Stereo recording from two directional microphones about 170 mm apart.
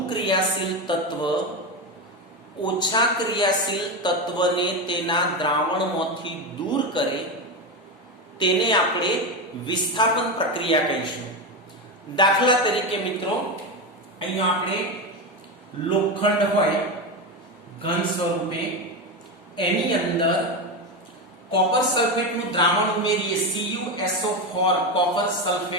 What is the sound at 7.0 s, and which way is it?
A man's voice, 25° left (ahead or behind).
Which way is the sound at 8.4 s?
25° left (ahead or behind).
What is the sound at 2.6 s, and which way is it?
A man's voice, 25° left (ahead or behind).